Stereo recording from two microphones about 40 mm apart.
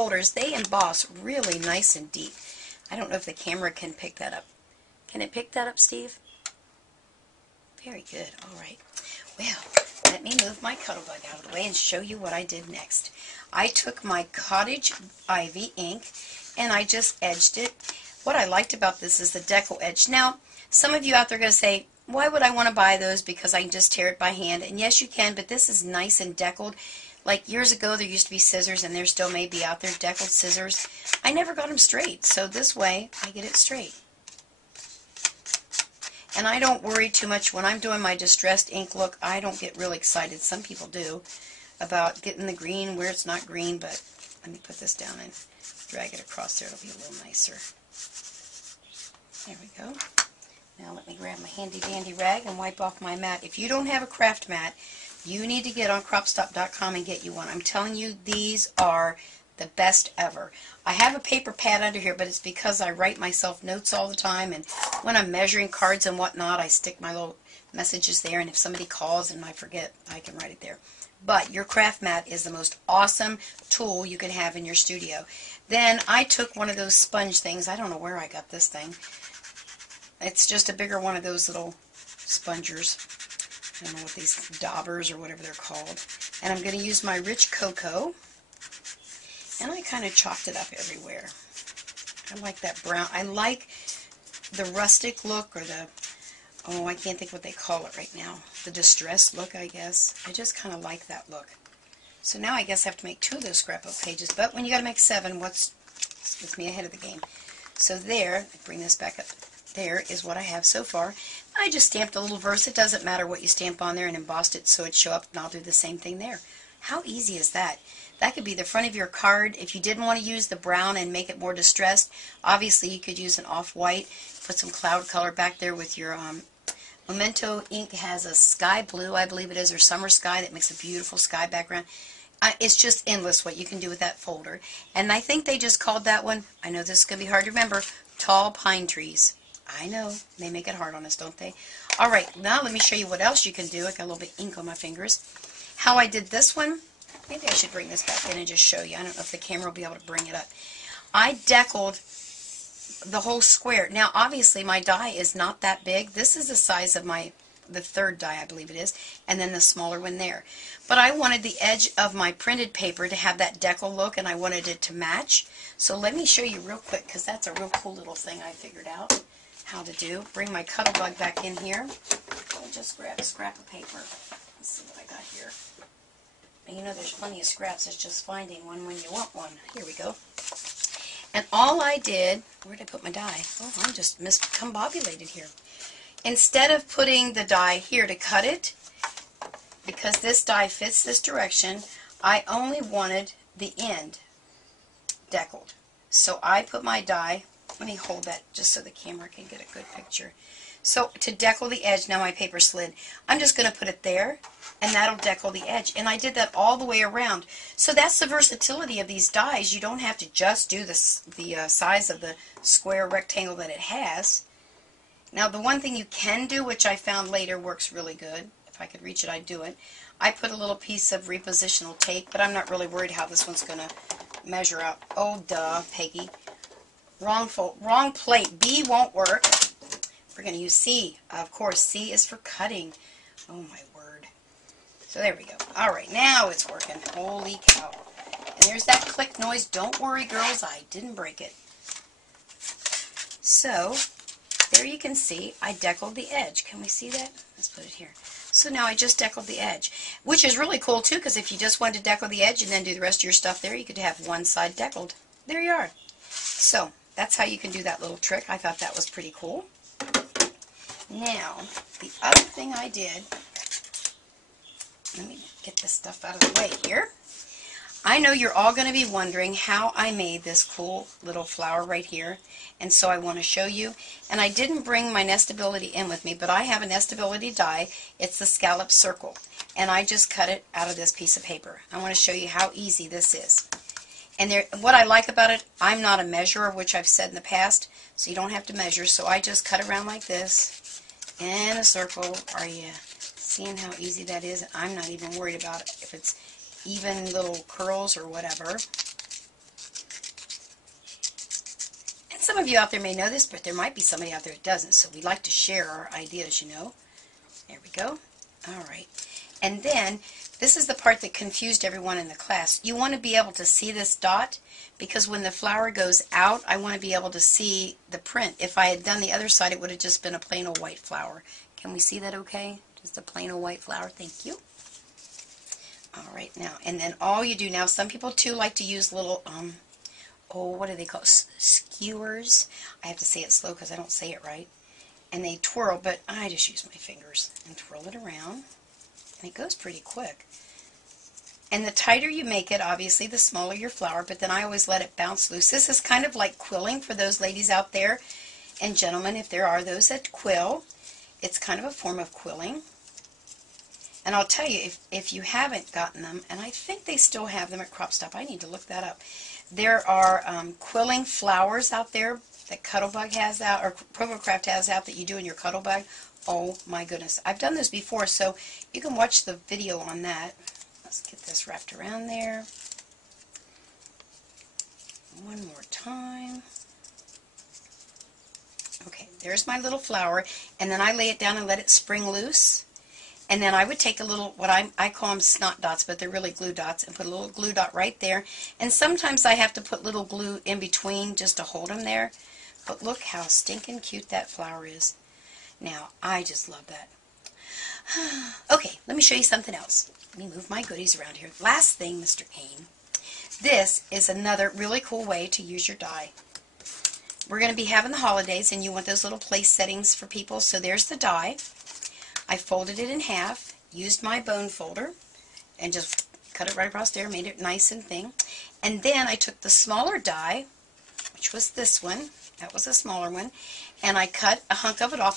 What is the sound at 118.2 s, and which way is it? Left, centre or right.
A woman's voice, centre.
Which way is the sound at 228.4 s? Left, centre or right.
Centre.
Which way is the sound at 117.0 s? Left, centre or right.
Right.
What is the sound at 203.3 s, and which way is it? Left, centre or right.
Speech, centre.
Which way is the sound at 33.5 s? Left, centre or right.
Right.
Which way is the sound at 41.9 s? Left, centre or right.
Right.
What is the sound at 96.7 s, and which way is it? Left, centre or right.
Speech, centre.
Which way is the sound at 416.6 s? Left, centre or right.
Centre.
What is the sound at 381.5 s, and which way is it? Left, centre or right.
Speech, centre.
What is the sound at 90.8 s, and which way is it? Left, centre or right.
Sanding, centre.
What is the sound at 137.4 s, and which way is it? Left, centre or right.
Speech, right.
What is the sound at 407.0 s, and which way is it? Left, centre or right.
Typewriter, centre.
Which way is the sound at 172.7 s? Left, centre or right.
Right.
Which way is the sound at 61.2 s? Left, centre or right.
Right.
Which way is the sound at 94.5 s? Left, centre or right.
Centre.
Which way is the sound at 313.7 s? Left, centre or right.
Right.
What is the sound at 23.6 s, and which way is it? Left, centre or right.
A woman's voice, right.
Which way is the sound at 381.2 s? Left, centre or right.
Centre.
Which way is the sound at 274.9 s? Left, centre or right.
Right.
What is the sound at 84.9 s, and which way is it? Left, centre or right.
A woman's voice, right.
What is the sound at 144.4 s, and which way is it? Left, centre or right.
A woman's voice, centre.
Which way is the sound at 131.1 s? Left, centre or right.
Right.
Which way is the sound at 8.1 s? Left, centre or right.
Right.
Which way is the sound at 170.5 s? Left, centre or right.
Right.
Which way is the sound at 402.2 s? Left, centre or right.
Right.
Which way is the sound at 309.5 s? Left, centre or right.
Centre.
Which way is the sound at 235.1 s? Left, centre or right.
Centre.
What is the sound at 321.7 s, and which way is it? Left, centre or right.
Speech, right.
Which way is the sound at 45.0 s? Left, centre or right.
Centre.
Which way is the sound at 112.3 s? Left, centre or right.
Right.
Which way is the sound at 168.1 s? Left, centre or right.
Centre.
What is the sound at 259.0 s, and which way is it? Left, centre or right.
Speech, centre.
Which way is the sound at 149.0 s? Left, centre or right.
Centre.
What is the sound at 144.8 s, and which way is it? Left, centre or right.
A woman's voice, right.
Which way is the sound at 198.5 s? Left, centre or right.
Centre.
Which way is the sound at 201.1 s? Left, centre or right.
Centre.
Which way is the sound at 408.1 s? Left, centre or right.
Right.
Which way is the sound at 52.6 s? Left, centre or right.
Right.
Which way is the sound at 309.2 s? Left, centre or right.
Centre.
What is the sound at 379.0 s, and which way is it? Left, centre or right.
Speech, centre.